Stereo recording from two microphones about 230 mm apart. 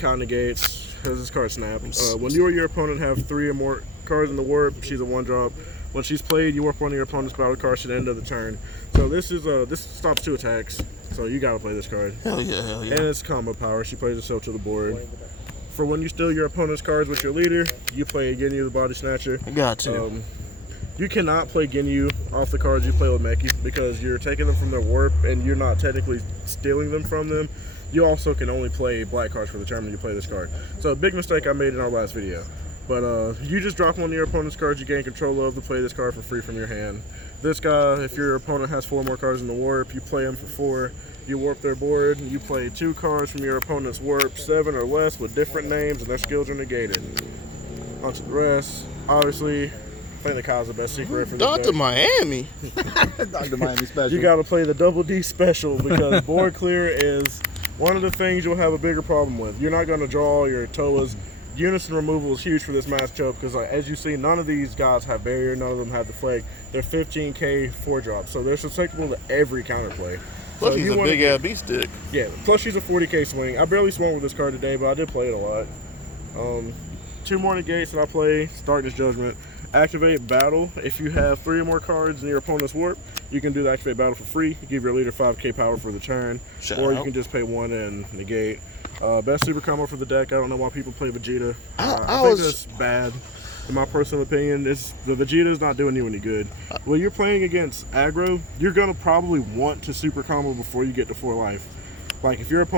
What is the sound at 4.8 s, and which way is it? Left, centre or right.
Speech, right.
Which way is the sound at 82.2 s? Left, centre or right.
Right.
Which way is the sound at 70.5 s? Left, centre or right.
Centre.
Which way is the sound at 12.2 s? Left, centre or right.
Centre.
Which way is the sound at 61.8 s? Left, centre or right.
Right.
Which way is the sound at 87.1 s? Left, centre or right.
Right.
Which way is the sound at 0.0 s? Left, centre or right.
Right.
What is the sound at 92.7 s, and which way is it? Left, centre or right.
Speech, right.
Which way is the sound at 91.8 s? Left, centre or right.
Centre.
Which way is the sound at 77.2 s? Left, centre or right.
Right.